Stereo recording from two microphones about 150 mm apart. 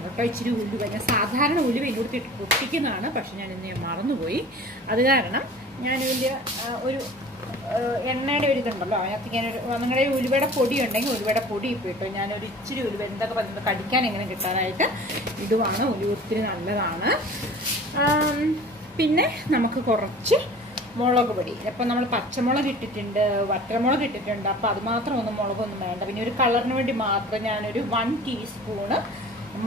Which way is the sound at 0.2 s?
55° right (ahead or behind).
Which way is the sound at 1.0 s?
65° right (ahead or behind).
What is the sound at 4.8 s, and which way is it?
A woman's voice, 85° right.